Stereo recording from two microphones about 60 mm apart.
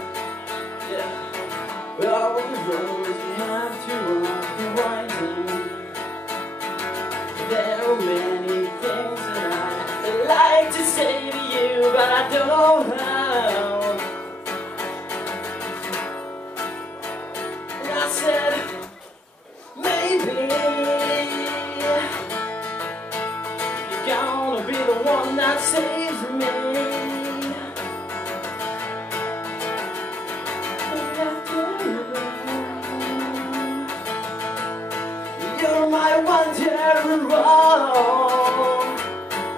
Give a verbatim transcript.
Yeah. With all the roads we have to walk and winding, there are many things that I'd like to say to you, but I don't know how. And I said, maybe you're gonna be the one that saves me. You're my wonder.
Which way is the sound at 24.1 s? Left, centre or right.
Left.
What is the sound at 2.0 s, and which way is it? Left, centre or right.
Music, left.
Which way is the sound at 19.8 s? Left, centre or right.
Left.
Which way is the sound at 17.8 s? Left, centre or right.
Left.